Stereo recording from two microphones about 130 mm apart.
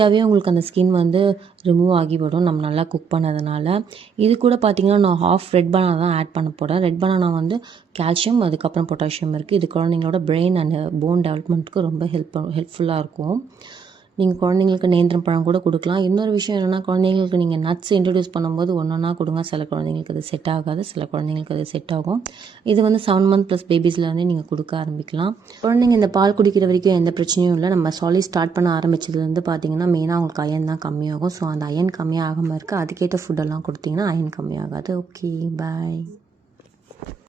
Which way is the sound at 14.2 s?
30° right (ahead or behind).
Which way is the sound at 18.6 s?
35° right (ahead or behind).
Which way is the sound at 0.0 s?
35° right (ahead or behind).